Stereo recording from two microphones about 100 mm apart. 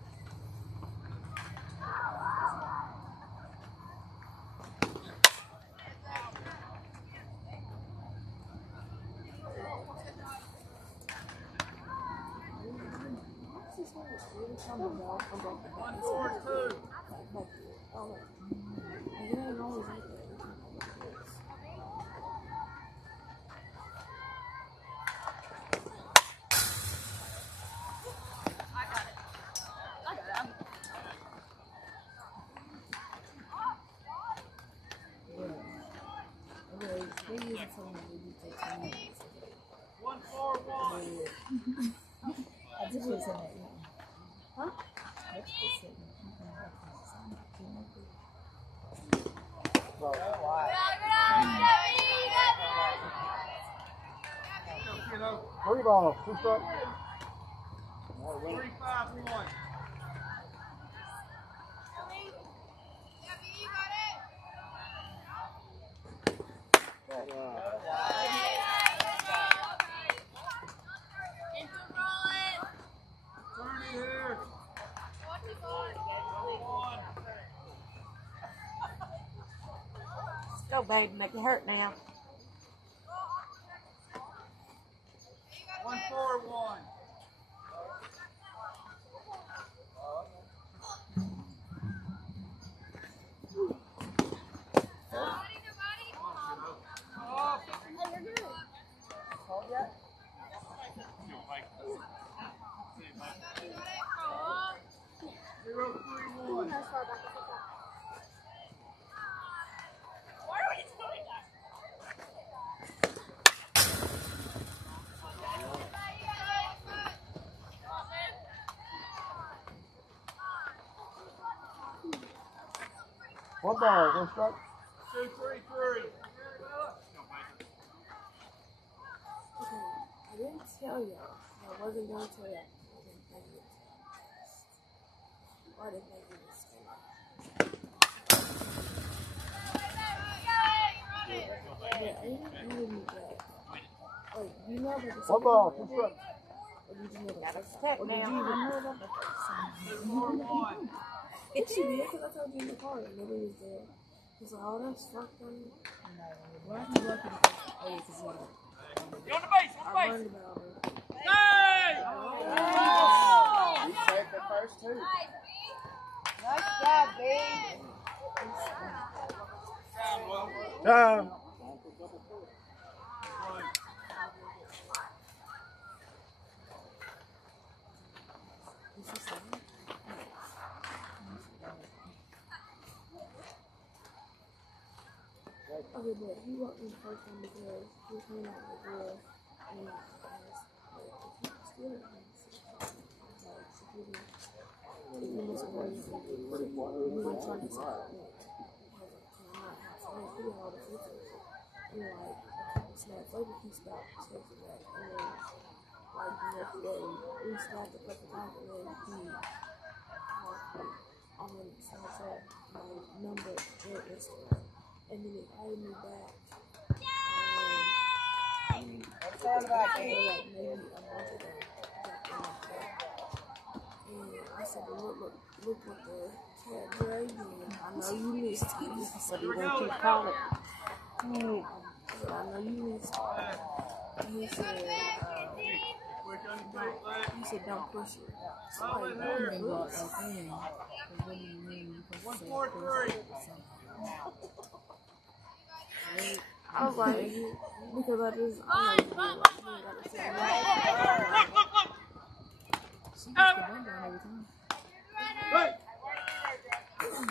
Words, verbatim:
One, four, two. One, four, one. I just was in it. Huh? Well, why? Three ball, two strike. Three, five, one. Go, baby, make it hurt now. One, four, one. Zero, three, one. One ball, one strike. Two, three, three. Okay, I didn't tell y'all. I wasn't going to tell y'all. I didn't make it. I didn't make it. Yeah, I didn't even that. Like, you know that the one ball, two strikes. Or did you know that? Or did you even know about the first time? Four, one. Yes, you did, because I told you in the car and nobody was there. He's like, oh, that's fucked up. Why are you working for? Oh, yeah, because you're on the base, on the base. I learned about her. Hey! Oh! You saved the first two. Nice job, babe. Time. Okay, but he walked me the first time because he was coming out of the door and I was like, still at home. Like, security. It was going to be we were trying to stop me. I was like, can I not have fun? He had all the pictures. And like, a couple snaps later, he stopped texting back. And then, like, the next day, we snapped a couple times and then he called on the Snapchat my number and Instagram. And then it added me back. Um, What's all about that? Like maybe a month ago. And I said, look, look, look what the cat Dre did. I know you missed it. But he gonna keep calling. Mm. So I know you missed it. And he said, uh, he said, don't push it. So I was like, okay. One, four, three. I was like, because I just, I know you gotta say that. She gets the bump down every time.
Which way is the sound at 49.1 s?
Centre (ahead or behind).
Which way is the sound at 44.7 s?
5° right (ahead or behind).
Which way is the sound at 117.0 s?
Centre (ahead or behind).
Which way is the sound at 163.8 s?
10° right (ahead or behind).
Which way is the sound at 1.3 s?
Centre (ahead or behind).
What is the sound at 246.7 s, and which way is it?
Speech, centre (ahead or behind).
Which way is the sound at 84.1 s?
Centre (ahead or behind).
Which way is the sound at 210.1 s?
5° right (ahead or behind).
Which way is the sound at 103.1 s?
Centre (ahead or behind).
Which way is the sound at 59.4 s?
Centre (ahead or behind).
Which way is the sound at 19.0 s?
30° right (ahead or behind).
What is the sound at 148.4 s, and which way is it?
A woman's voice, 10° right (ahead or behind).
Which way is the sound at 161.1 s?
Centre (ahead or behind).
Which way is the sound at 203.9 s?
Centre (ahead or behind).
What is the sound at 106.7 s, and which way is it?
Chatter, 5° right (ahead or behind).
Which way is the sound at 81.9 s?
Centre (ahead or behind).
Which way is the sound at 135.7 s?
Centre (ahead or behind).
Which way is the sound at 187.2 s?
Centre (ahead or behind).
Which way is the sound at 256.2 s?
10° right (ahead or behind).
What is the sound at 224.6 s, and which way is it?
Speech, centre (ahead or behind).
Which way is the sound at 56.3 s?
5° right (ahead or behind).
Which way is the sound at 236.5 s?
Centre (ahead or behind).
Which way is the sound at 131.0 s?
Centre (ahead or behind).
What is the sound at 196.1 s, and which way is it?
Speech, centre (ahead or behind).